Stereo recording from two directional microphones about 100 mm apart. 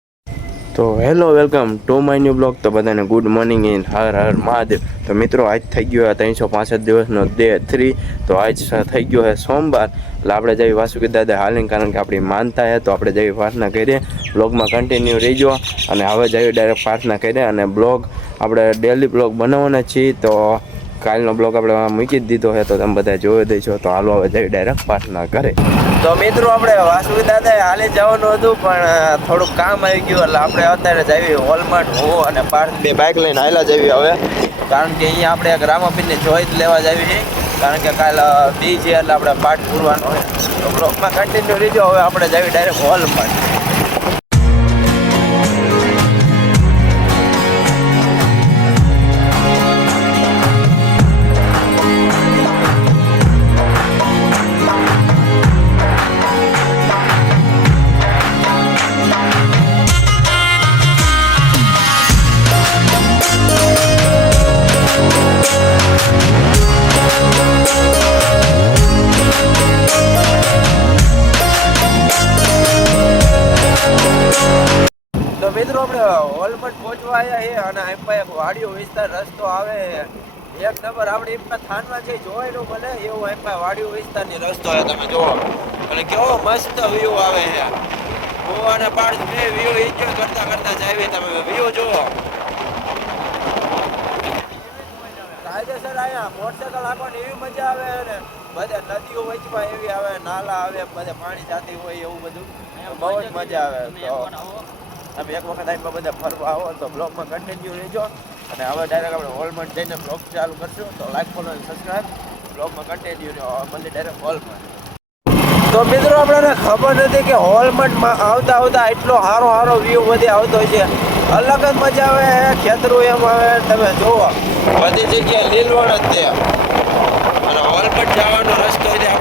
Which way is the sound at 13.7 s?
10° right (ahead or behind).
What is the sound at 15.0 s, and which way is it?
Speech, 25° right (ahead or behind).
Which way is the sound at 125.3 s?
65° left (ahead or behind).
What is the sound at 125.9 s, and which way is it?
Speech, 45° left (ahead or behind).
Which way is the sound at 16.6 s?
15° right (ahead or behind).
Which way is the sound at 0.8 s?
5° right (ahead or behind).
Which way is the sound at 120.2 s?
5° right (ahead or behind).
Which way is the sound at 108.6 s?
15° right (ahead or behind).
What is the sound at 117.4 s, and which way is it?
Speech, 15° right (ahead or behind).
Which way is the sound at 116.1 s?
Centre (ahead or behind).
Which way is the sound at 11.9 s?
20° right (ahead or behind).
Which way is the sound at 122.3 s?
15° right (ahead or behind).